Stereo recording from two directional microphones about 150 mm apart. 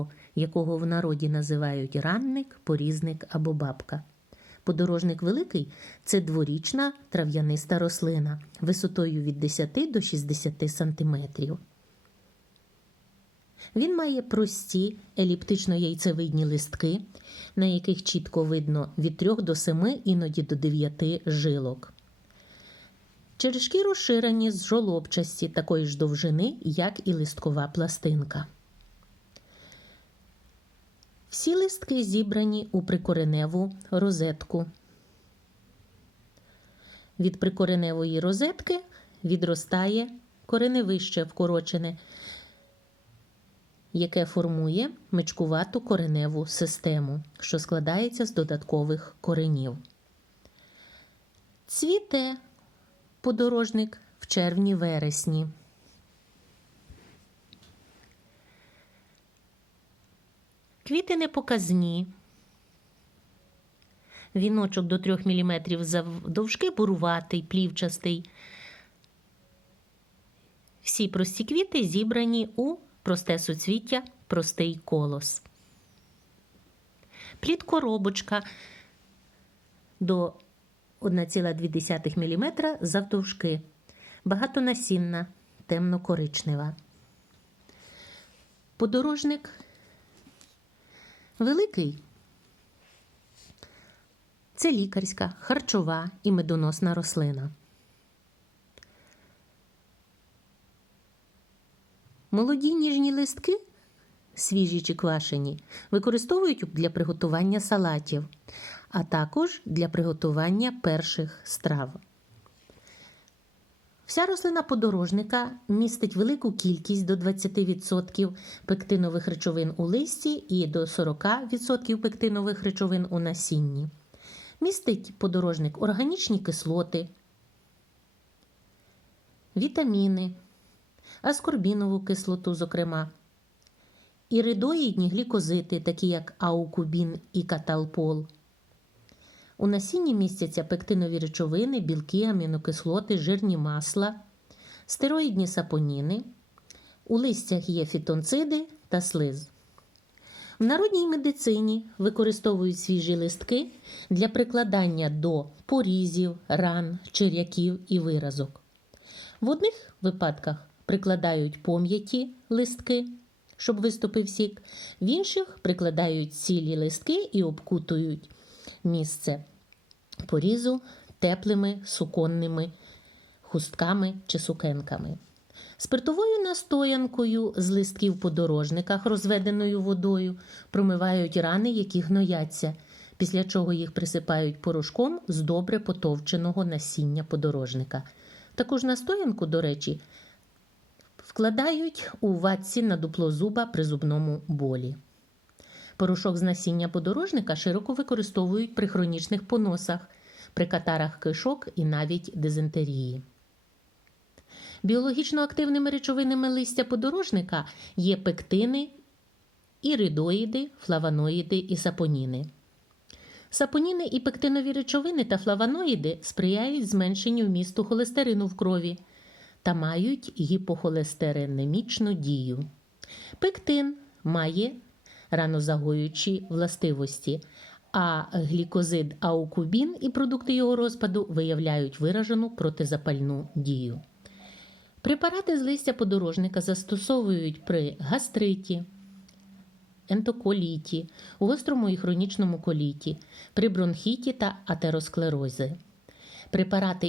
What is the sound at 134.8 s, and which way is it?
Speech, 25° left (ahead or behind).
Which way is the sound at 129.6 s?
25° left (ahead or behind).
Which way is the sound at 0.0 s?
15° left (ahead or behind).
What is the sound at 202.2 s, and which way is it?
A woman's voice, 25° left (ahead or behind).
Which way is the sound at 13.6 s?
20° left (ahead or behind).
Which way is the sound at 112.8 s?
25° left (ahead or behind).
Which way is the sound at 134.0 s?
25° left (ahead or behind).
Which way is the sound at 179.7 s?
25° left (ahead or behind).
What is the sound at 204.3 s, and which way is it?
A woman's voice, 25° left (ahead or behind).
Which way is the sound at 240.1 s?
30° left (ahead or behind).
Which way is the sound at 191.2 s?
25° left (ahead or behind).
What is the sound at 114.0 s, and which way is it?
A woman's voice, 25° left (ahead or behind).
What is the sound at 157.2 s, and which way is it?
Speech, 30° left (ahead or behind).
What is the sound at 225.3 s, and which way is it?
A woman's voice, 25° left (ahead or behind).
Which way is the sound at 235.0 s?
30° left (ahead or behind).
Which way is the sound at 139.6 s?
25° left (ahead or behind).